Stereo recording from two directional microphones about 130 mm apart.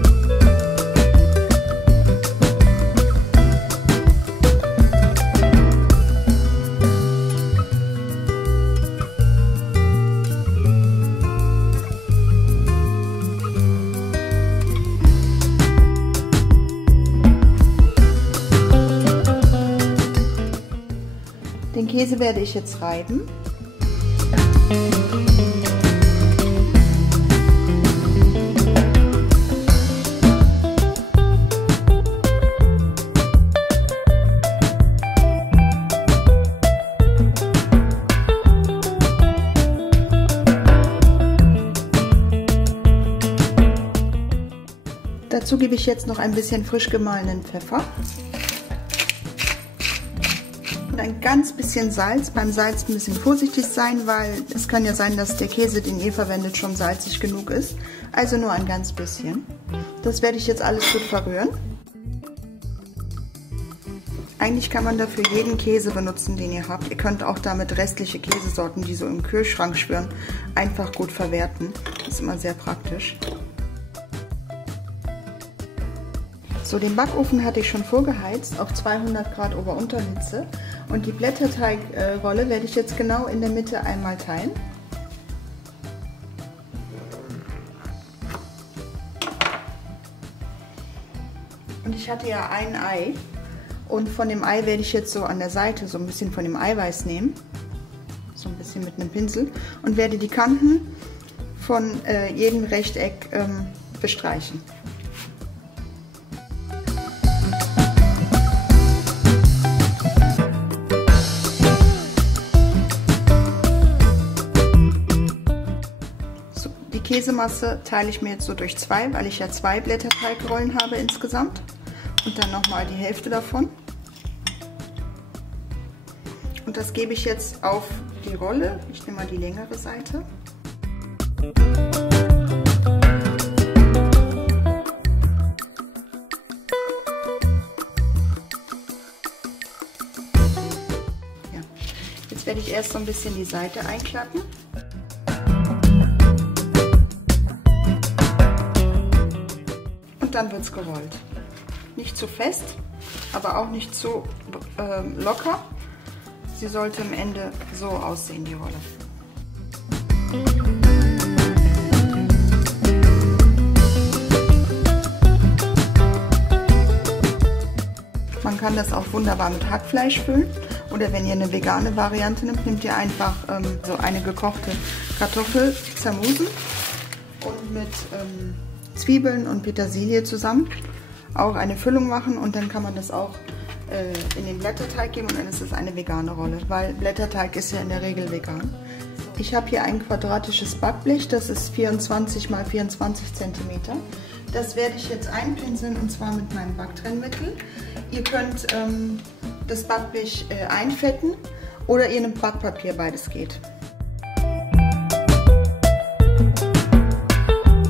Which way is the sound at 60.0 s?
30° left (ahead or behind).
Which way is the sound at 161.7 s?
Centre (ahead or behind).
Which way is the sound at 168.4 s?
20° left (ahead or behind).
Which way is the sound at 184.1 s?
Centre (ahead or behind).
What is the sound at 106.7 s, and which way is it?
Music, centre (ahead or behind).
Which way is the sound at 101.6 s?
30° left (ahead or behind).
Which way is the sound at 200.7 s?
30° left (ahead or behind).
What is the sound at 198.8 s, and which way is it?
Speech, centre (ahead or behind).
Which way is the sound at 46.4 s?
30° left (ahead or behind).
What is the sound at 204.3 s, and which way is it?
Music, centre (ahead or behind).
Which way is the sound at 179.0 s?
30° left (ahead or behind).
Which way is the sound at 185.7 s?
20° left (ahead or behind).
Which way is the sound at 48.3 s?
Centre (ahead or behind).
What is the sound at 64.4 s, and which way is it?
Speech, 20° left (ahead or behind).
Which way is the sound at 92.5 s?
30° left (ahead or behind).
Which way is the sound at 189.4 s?
30° left (ahead or behind).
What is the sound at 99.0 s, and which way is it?
Speech, 30° left (ahead or behind).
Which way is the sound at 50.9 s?
20° left (ahead or behind).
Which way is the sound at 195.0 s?
Centre (ahead or behind).